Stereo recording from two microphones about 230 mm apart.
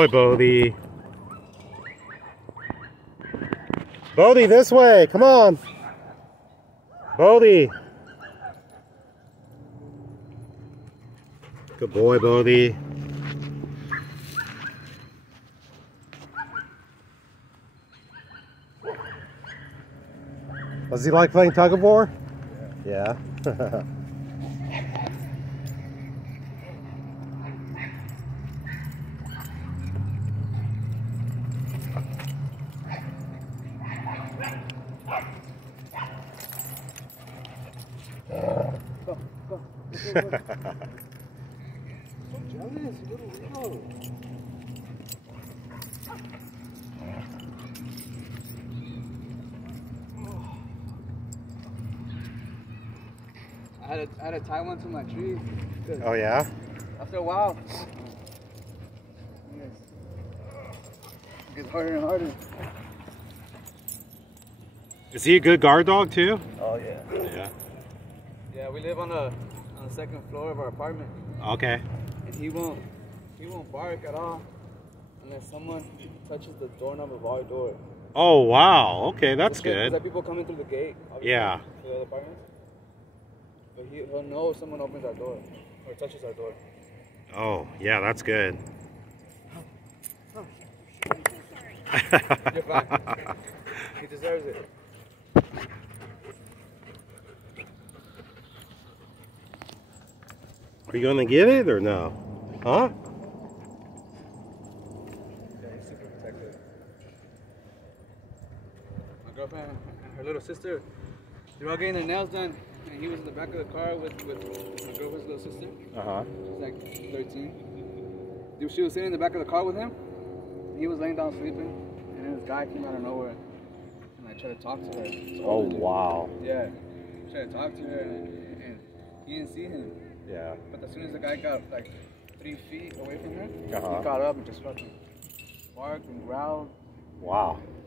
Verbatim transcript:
Bodie. Bodie, this way. Come on. Bodie. Good boy, Bodie. Does he like playing tug of war? Yeah. Yeah. Go, go, go, go. So jealous, little Leo. I had, to, I had to tie one to my tree. Oh yeah? After a while, yes. It gets harder and harder. Is he a good guard dog too? Oh yeah. Yeah. Yeah, we live on a on the second floor of our apartment. Okay. And he won't he won't bark at all unless someone touches the doorknob of our door. Oh wow. Okay, that's Which good. Is that people coming through the gate? Yeah. To the other apartments. But he, he'll know if someone opens our door or touches our door. Oh yeah, that's good. Oh, oh. You're fine. He deserves it. Are you gonna get it or no? Huh? Yeah, he's super protective. My girlfriend and her little sister, they were all getting their nails done, and he was in the back of the car with, with my girlfriend's little sister. Uh-huh. She's like thirteen. She was sitting in the back of the car with him. He was laying down sleeping, and then this guy came out of nowhere, and I tried to talk to her. Oh, wow. Yeah. I tried to talk to her, and, and he didn't see him. Yeah. But as soon as the guy got like three feet away from her, uh-huh. he got up and just fucking barked and growled. Wow.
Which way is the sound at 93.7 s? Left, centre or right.
Left.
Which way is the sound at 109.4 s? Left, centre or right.
Right.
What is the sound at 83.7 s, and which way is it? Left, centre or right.
Speech, left.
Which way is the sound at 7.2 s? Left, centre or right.
Centre.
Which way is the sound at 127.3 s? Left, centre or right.
Right.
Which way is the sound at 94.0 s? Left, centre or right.
Left.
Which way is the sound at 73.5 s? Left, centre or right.
Centre.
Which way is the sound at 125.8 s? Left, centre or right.
Centre.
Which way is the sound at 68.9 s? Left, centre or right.
Centre.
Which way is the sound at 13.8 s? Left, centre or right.
Left.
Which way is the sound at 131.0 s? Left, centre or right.
Right.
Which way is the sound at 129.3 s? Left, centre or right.
Right.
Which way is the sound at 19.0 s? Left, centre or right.
Left.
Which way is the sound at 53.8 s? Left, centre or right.
Centre.